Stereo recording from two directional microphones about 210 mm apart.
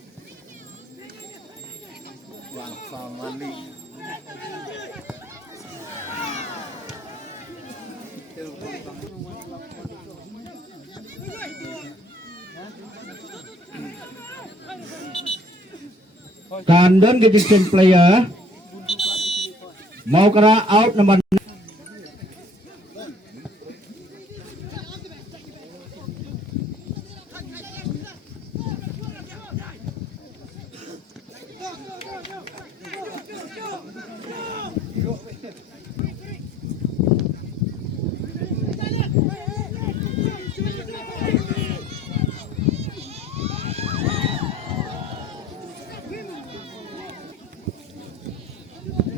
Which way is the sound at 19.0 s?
Centre (ahead or behind).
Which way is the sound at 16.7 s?
25° right (ahead or behind).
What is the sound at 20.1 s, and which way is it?
A man's voice, 25° right (ahead or behind).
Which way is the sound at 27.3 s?
10° right (ahead or behind).